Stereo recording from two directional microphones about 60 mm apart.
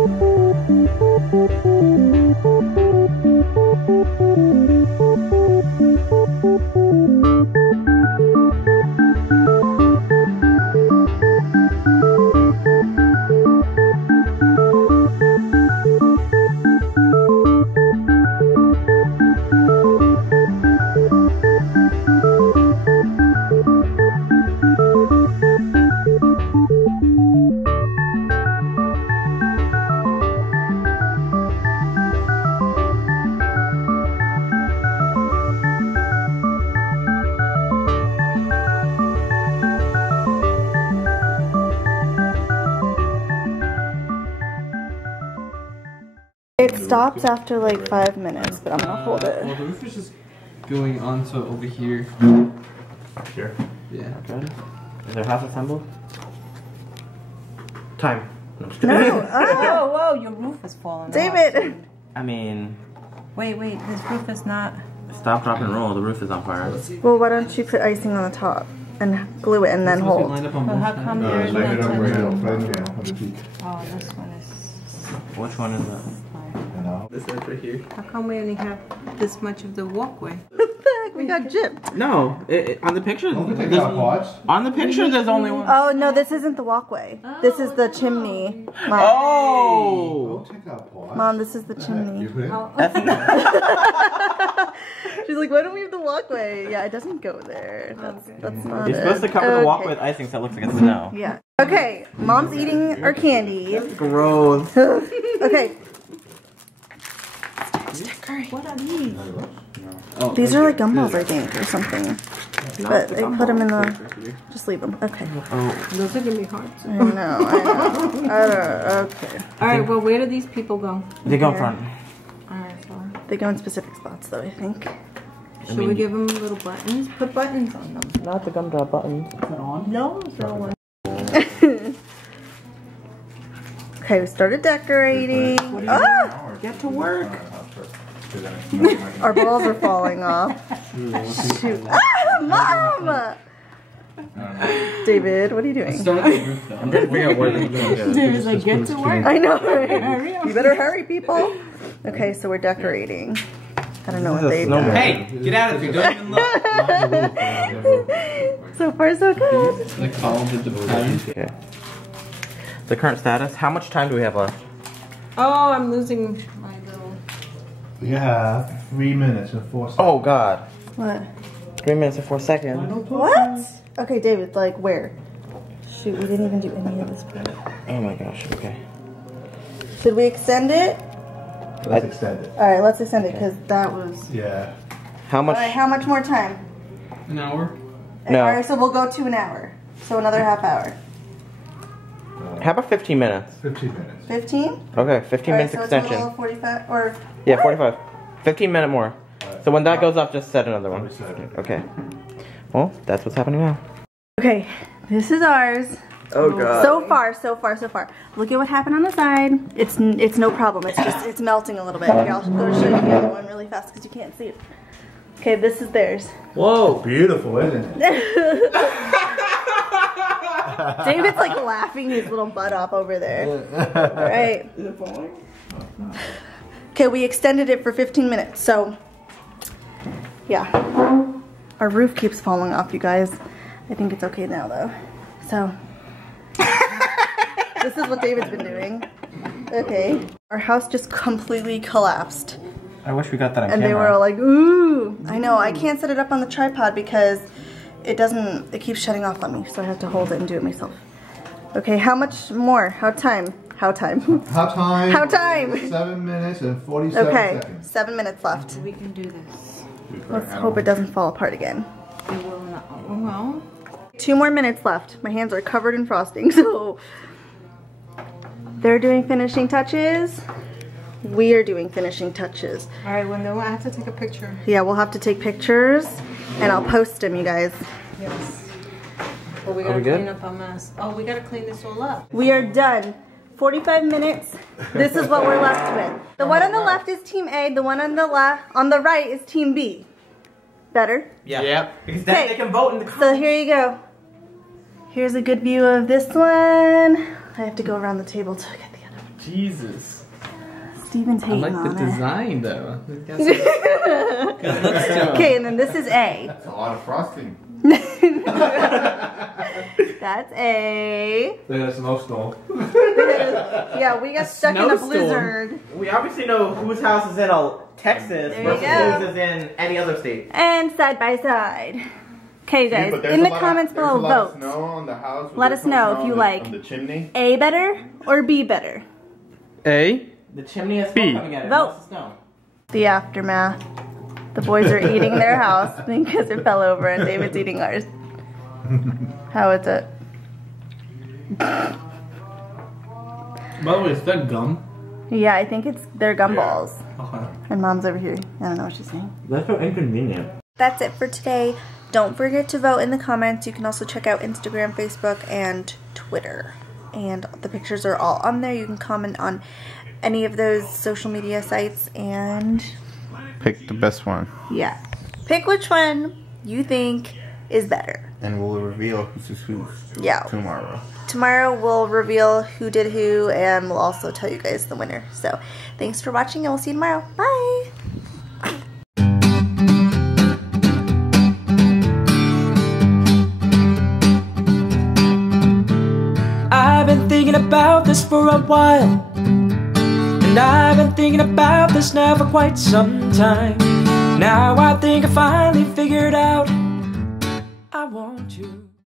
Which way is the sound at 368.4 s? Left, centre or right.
Right.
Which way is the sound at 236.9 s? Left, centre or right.
Centre.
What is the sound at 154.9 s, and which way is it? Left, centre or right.
Speech, centre.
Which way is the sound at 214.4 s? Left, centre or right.
Right.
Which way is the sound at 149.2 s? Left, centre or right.
Left.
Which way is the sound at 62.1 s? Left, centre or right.
Left.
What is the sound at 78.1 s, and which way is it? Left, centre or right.
Speech, right.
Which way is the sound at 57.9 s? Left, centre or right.
Left.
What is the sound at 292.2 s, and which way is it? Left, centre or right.
Speech, right.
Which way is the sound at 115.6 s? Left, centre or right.
Centre.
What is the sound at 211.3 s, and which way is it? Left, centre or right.
A woman's voice, centre.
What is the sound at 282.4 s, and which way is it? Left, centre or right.
A woman's voice, right.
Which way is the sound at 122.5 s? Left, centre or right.
Right.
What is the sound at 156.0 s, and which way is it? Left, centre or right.
Speech, centre.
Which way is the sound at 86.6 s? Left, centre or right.
Right.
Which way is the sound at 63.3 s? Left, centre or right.
Right.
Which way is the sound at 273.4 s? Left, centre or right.
Left.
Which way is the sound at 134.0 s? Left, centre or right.
Left.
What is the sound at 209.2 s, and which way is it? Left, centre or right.
Speech, centre.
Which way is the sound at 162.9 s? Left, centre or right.
Centre.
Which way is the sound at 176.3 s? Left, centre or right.
Right.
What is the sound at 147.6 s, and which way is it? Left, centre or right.
Speech, right.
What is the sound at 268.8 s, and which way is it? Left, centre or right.
Speech, centre.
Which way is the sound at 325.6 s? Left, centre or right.
Right.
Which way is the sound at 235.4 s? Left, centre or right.
Right.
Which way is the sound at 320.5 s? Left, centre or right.
Centre.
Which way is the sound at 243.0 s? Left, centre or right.
Left.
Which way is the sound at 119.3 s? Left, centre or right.
Right.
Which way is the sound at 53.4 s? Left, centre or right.
Centre.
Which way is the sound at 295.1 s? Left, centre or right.
Centre.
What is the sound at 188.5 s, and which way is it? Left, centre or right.
A woman's voice, right.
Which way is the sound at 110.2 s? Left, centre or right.
Right.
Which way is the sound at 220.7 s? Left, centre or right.
Right.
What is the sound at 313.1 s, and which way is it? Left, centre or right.
Speech, right.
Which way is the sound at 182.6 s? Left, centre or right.
Right.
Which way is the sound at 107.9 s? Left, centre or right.
Centre.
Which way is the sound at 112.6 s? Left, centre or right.
Centre.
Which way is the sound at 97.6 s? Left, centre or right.
Right.